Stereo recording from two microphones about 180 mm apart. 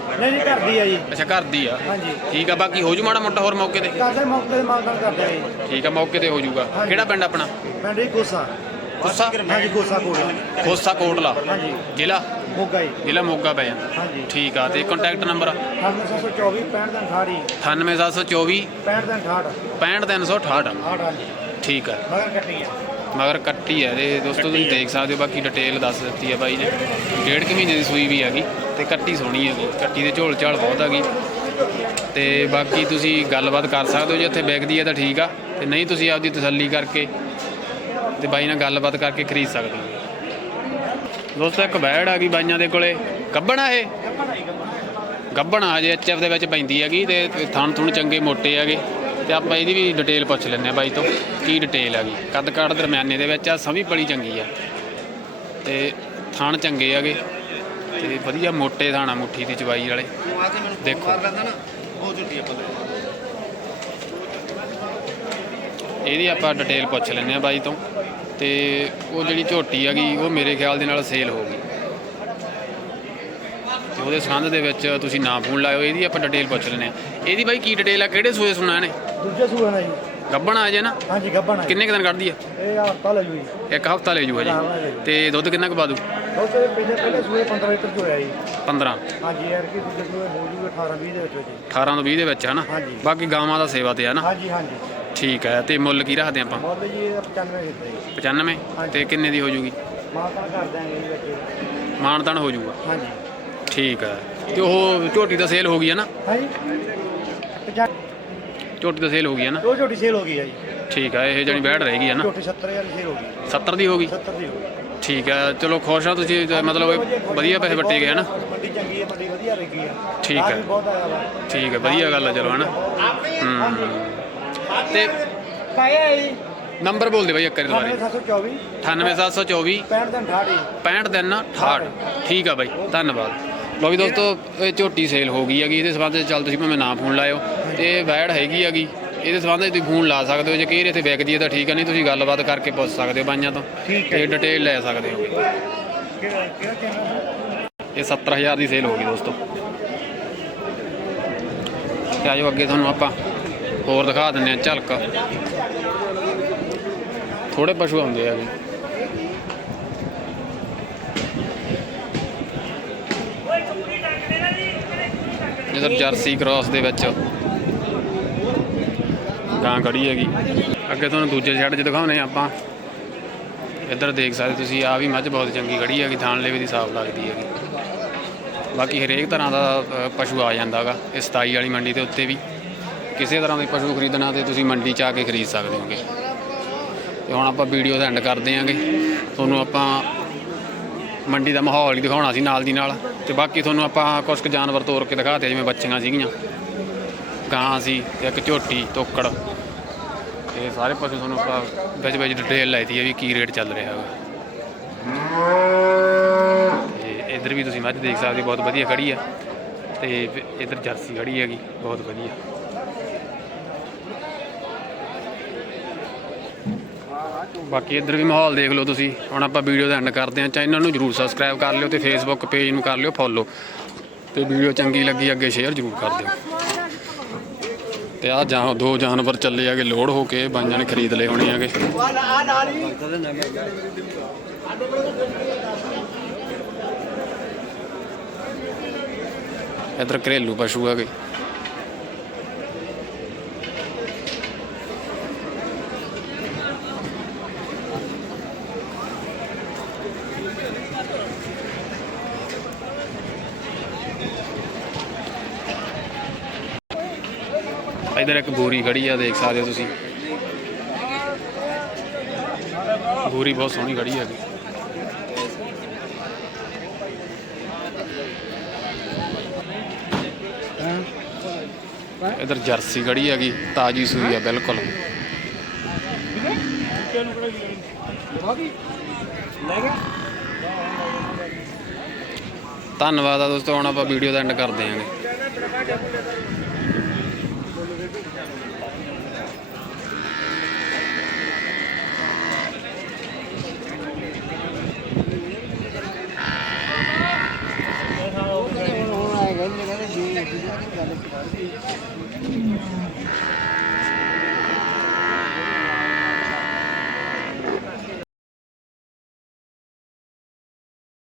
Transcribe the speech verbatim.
ਨਹੀਂ ਨਹੀਂ ਕਰਦੀ ਆ ਜੀ। ਅੱਛਾ ਕਰਦੀ ਆ। ਹਾਂਜੀ ਠੀਕ ਆ। ਬਾਕੀ ਹੋ ਜੂ ਮਾੜਾ ਮੋਟਾ ਹੋਰ ਮੌਕੇ ਤੇ ਕਰਦੇ ਮੌਕੇ ਤੇ ਮਾਲਦਾਨ ਕਰਦੇ ਆ ਜੀ। ਠੀਕ ਆ ਮੌਕੇ ਤੇ ਹੋ ਜੂਗਾ। ਕਿਹੜਾ ਪਿੰਡ ਆਪਣਾ? ਪਿੰਡ ਜੀ ਕੋਸਾ। ਕੋਸਾ ਹਾਂਜੀ ਕੋਸਾ ਕੋਟਲਾ। ਕੋਸਾ ਕੋਟਲਾ ਹਾਂਜੀ ਜ਼ਿਲ੍ਹਾ ਮੋਗਾ ਜੀ। ਜ਼ਿਲ੍ਹਾ ਮੋਗਾ ਪੈ ਜਾਂਦਾ। ਹਾਂਜੀ ਠੀਕ ਆ। ਤੇ ਕੰਟੈਕਟ ਨੰਬਰ ਅਠਾਨਵੇਂ ਸੱਤ ਸੌ ਚੌਵੀ ਪੈਂਹਠ ਤਿੰਨ ਸੌ ਅਠਾਹਠ। ਅਠਾਨਵੇਂ ਸੱਤ ਸੌ ਚੌਵੀ ਪੈਂਹਠ ਤਿੰਨ ਸੌ ਅਠਾਹਠ। ਪੈਂਹਠ ਤਿੰਨ ਸੌ ਅਠਾਹਠ। ਠੀਕ ਆ। ਮਗਰ ਕੱਟੀ ਆ। ਮਗਰ ਕੱਟੀ ਹੈ ਤੇ ਦੋਸਤੋ ਤੁਸੀਂ ਦੇਖ ਸਕਦੇ ਹੋ। ਬਾਕੀ ਡਿਟੇਲ ਦੱਸ ਦਿੱਤੀ ਹੈ ਬਾਈ ਨੇ। ਡੇਢ ਕੁ ਮਹੀਨੇ ਦੀ ਸੂਈ ਵੀ ਹੈਗੀ ਤੇ ਕੱਟੀ ਸੋਹਣੀ ਹੈਗੀ। ਕੱਟੀ ਦੇ ਝੋਲ ਝਾਲ ਬਹੁਤ ਹੈਗੀ ਤੇ ਬਾਕੀ ਤੁਸੀਂ ਗੱਲਬਾਤ ਕਰ ਸਕਦੇ ਹੋ। ਜੇ ਇੱਥੇ ਵਿਕਦੀ ਹੈ ਤਾਂ ਠੀਕ ਆ ਤੇ ਨਹੀਂ ਤੁਸੀਂ ਆਪਦੀ ਤਸੱਲੀ ਕਰਕੇ ਤੇ ਬਾਈ ਨਾਲ ਗੱਲਬਾਤ ਕਰਕੇ ਖਰੀਦ ਸਕਦੇ ਹੋ। ਦੋਸਤੋ ਇੱਕ ਬੈੜ ਆ ਗਈ ਬਾਈਆਂ ਦੇ ਕੋਲੇ। ਗੱਭਣਾ ਇਹ ਗੱਭਣਾ ਹਜੇ ਐਚ ਐਫ ਦੇ ਵਿੱਚ ਪੈਂਦੀ ਹੈਗੀ ਤੇ ਥਣ ਥੁਣ ਚੰਗੇ ਮੋਟੇ ਹੈਗੇ ਤੇ ਆਪਾਂ ਇਹਦੀ ਵੀ ਡਿਟੇਲ ਪੁੱਛ ਲੈਂਦੇ ਹਾਂ ਬਾਈ ਤੋਂ ਕੀ ਡਿਟੇਲ ਹੈਗੀ। ਕੱਦ ਕਾਠ ਦਰਮਿਆਨੇ ਦੇ ਵਿੱਚ ਆ। ਸਵੀ ਬੜੀ ਚੰਗੀ ਆ ਤੇ ਥਣ ਚੰਗੇ ਹੈਗੇ ਤੇ ਵਧੀਆ ਮੋਟੇ ਥਾਣਾ ਮੁੱਠੀ ਦੀ ਚਵਾਈ ਵਾਲੇ। ਦੇਖੋ ਇਹਦੀ ਆਪਾਂ ਡਿਟੇਲ ਪੁੱਛ ਲੈਂਦੇ ਹਾਂ ਬਾਈ ਤੋਂ ਤੇ ਉਹ ਜਿਹੜੀ ਝੋਟੀ ਹੈਗੀ ਉਹ ਮੇਰੇ ਖਿਆਲ ਦੇ ਨਾਲ ਸੇਲ ਹੋ ਗਈ ਤੇ ਉਹਦੇ ਸੰਬੰਧ ਦੇ ਵਿੱਚ ਤੁਸੀਂ ਨਾ ਫੋਨ ਲਾਇਓ। ਇਹਦੀ ਆਪਾਂ ਡਿਟੇਲ ਪੁੱਛ ਲੈਂਦੇ ਹਾਂ। ਇਹਦੀ ਬਾਈ ਕੀ ਡਿਟੇਲ ਆ? ਕਿਹੜੇ ਸੂਏ ਸੁਣਾ ਨੇ? ਦੂਜੇ ਸੂਏ ਨੇ ਜੀ। ਗੱਭਣ ਆ ਜੇ ਨਾ? ਹਾਂਜੀ ਗੱਭਣ ਆ। ਕਿੰਨੇ ਕੁ ਦਿਨ ਕੱਢਦੀ ਆ? ਇਹ ਹਫਤਾ ਲੈ ਜੂ ਜੀ। ਇੱਕ ਹਫਤਾ ਲੈ ਜੂ ਹਜੇ। ਤੇ ਦੁੱਧ ਕਿੰਨਾ ਕੁ ਪਾ ਦੂ? ਦੁੱਧ ਪਹਿਲੇ ਪਹਿਲੇ ਸੂਏ ਪੰਦਰਾਂ ਲੀਟਰ ਚ ਹੋਇਆ ਜੀ। ਪੰਦਰਾਂ ਹਾਂਜੀ ਯਾਰ ਕੀ ਦੂਜੇ ਸੂਏ ਹੋ ਜੂਗੇ ਅਠਾਰਾਂ ਵੀਹ ਦੇ ਵਿੱਚ ਜੀ। ਅਠਾਰਾਂ ਤੋਂ ਵੀਹ ਦੇ ਵਿੱਚ ਹੈ ਨਾ? ਹਾਂਜੀ। ਬਾਕੀ ਗਾਵਾਂ ਦਾ ਸੇਵਾ ਤੇ ਹੈ ਨਾ? ਹਾਂਜੀ ਹਾਂਜੀ ਠੀਕ ਹੈ। ਤੇ ਮੁੱਲ ਕੀ ਰੱਖਦੇ ਆਪਾਂ? ਮੁੱਲ ਜੀ ਪਚਾਨਵੇਂ ਦਿੱਤਾ ਜੀ। ਪਚਾਨਵੇਂ ਤੇ ਕਿੰਨੇ ਦੀ ਹੋ ਜੂਗੀ? ਮਾਨਤਾਨ ਕਰ ਦਿਆਂਗੇ। ਮਾਨਤਾਨ ਹੋ ਜੂਗਾ? ਹਾਂਜੀ ਠੀਕ ਹੈ। ਤੇ ਉਹ ਝੋਟੀ ਤਾਂ ਸੇਲ ਹੋ ਗਈ ਹੈ ਨਾ? ਹਾਂਜੀ ਝੋਟੀ ਤਾਂ ਸੇਲ ਹੋ ਗਈ ਹੈ ਨਾ? ਉਹ ਝੋਟੀ ਸੇਲ ਹੋ ਗਈ ਹੈ ਜੀ। ਠੀਕ ਹੈ। ਇਹ ਜਿਹੜੀ ਬੈਠ ਰਹੇਗੀ ਹੈ ਨਾ? ਝੋਟੀ ਸੱਤਰ ਹਜ਼ਾਰ ਦੀ ਸੇਲ ਹੋ ਗਈ। ਸੱਤਰ ਦੀ ਹੋ ਗਈ? ਸੱਤਰ ਦੀ ਹੋ ਗਈ। ਠੀਕ ਹੈ। ਚਲੋ ਖੁਸ਼ ਆ ਤੁਸੀਂ ਮਤਲਬ ਵਧੀਆ ਪੈਸੇ ਵੱਟੇ ਗਏ ਹੈ ਨਾ? ਮੰਡੀ ਚੰਗੀ ਹੈ। ਮੰਡੀ ਵਧੀਆ ਰਹੀ ਹੈ। ਠੀਕ ਹੈ ਠੀਕ ਹੈ ਵਧੀਆ ਗੱਲ ਹੈ। ਚਲੋ ਹੈ ਨਾ। ਹੂੰ ਤੇ ਨੰਬਰ ਬੋਲ ਦੇ ਬਾਈ ਇੱਕ ਵਾਰੀ ਦੁਬਾਰਾ। ਅਠਾਨਵੇਂ ਸੱਤ ਸੌ ਚੌਵੀ ਪੈਂਹਠ ਤਿੰਨ ਅਠਾਹਠ। ਠੀਕ ਆ ਬਾਈ ਧੰਨਵਾਦ। ਲਓ ਵੀ ਦੋਸਤੋ ਇਹ ਝੋਟੀ ਸੇਲ ਹੋ ਗਈ ਹੈਗੀ। ਇਹਦੇ ਸੰਬੰਧ 'ਚ ਚੱਲ ਤੁਸੀਂ ਭਾਵੇਂ ਨਾ ਫੋਨ ਲਾਇਓ ਤੇ ਇਹ ਵੈੜ ਹੈਗੀ ਹੈਗੀ। ਇਹਦੇ ਸੰਬੰਧ 'ਚ ਤੁਸੀਂ ਫੋਨ ਲਾ ਸਕਦੇ ਹੋ। ਜੇ ਕਈ ਇੱਥੇ ਵਿਕਦੀ ਹੈ ਤਾਂ ਠੀਕ ਹੈ ਨਹੀਂ ਤੁਸੀਂ ਗੱਲਬਾਤ ਕਰਕੇ ਪੁੱਛ ਸਕਦੇ ਹੋ ਬਾਈਆਂ ਤੋਂ ਤੇ ਡਿਟੇਲ ਲੈ ਸਕਦੇ ਹੋ। ਇਹ ਸੱਤਰ ਹਜ਼ਾਰ ਦੀ ਸੇਲ ਹੋ ਗਈ ਦੋਸਤੋ। ਤੇ ਆਜੋ ਅੱਗੇ ਤੁਹਾਨੂੰ ਆਪਾਂ ਹੋਰ ਦਿਖਾ ਦਿੰਦੇ ਹਾਂ ਝਲਕ। ਥੋੜੇ ਪਸ਼ੂ ਆਉਂਦੇ ਆ ਜੀ। ਜਿੱਧਰ ਜਰਸੀ ਕ੍ਰਾਸ ਦੇ ਵਿੱਚ ਗਾਂ ਖੜੀ ਹੈਗੀ। ਅੱਗੇ ਤੁਹਾਨੂੰ ਦੂਜੇ ਸਾਈਡ 'ਚ ਦਿਖਾਉਂਦੇ ਹਾਂ ਆਪਾਂ इधर देख सकते तुसीं आ भी मझ बहुत चंगी खड़ी है, थान लेवे दी साफ लगती है। बाकी हरेक तरह का पशु आ जाता गा इस सताई वाली मंडी के उत्ते भी। किसी तरह के पशु खरीदना तो तुसीं मंडी च आके खरीद सकते होगे। तो हुण आपां वीडियो दा एंड करते हैं कि तुहानूं आपां मंडी का माहौल ही दिखाउणा सी नाल दी नाल। ते बाकी तुहानूं आपां कुछ क जानवर तोड़ के दिखाते जिवें बच्चियां सीगियां, गां सी ते इक झोटी तोकड़, ये सारे पशु तुहानूं आपां विच विच डिटेल लाई दी है भी की रेट चल रहा है। इधर भी तुसीं मझ देख सकते बहुत वधिया खड़ी है। तो इधर जर्सी खड़ी हैगी बहुत वधिया। बाकी इधर भी माहौल देख लो तुसीं। हुण आपां वीडियो दा एंड करते हैं। चैनल नूं जरूर सबसक्राइब कर लिओ, तो फेसबुक पेज नूं कर लिओ फॉलो, तो वीडियो चंगी लगी अगे शेयर जरूर कर दिओ। तो आ जा दो जानवर चले आगे लोड होके बाइयां ने खरीद ले होने आगे। इधर घरेलू पशु है। इधर एक बोरी खड़ी है देख सकते हो तुसीं। बोरी बहुत सोहनी खड़ी है। इधर जर्सी खड़ी हैगी ताजी सूई है बिल्कुल। धन्यवाद है दोस्तों। हुण आपां वीडियो दा एंड कर देंगे।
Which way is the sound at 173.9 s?
Centre (ahead or behind).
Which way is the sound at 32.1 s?
Centre (ahead or behind).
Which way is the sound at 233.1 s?
65° left (ahead or behind).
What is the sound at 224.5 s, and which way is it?
A man's voice, 15° left (ahead or behind).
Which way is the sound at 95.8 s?
5° right (ahead or behind).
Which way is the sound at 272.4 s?
5° left (ahead or behind).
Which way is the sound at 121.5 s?
5° right (ahead or behind).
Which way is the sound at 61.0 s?
65° left (ahead or behind).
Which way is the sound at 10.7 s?
Centre (ahead or behind).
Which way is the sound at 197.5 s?
5° left (ahead or behind).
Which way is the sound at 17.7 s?
Centre (ahead or behind).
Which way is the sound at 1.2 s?
Centre (ahead or behind).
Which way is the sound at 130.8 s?
Centre (ahead or behind).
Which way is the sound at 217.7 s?
10° left (ahead or behind).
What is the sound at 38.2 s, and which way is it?
A man's voice, centre (ahead or behind).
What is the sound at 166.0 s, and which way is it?
Speech, centre (ahead or behind).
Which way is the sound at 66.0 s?
Centre (ahead or behind).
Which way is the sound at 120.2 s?
Centre (ahead or behind).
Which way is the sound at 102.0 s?
5° right (ahead or behind).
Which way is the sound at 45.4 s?
Centre (ahead or behind).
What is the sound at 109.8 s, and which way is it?
Speech, 15° left (ahead or behind).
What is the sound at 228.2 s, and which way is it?
Speech, 10° right (ahead or behind).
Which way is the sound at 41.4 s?
5° left (ahead or behind).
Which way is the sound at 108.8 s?
Centre (ahead or behind).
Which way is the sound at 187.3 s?
15° right (ahead or behind).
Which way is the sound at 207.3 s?
Centre (ahead or behind).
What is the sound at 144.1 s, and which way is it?
Speech, centre (ahead or behind).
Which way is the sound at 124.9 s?
Centre (ahead or behind).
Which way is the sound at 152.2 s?
10° left (ahead or behind).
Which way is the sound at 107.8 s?
15° left (ahead or behind).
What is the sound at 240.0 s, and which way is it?
A man's voice, 5° right (ahead or behind).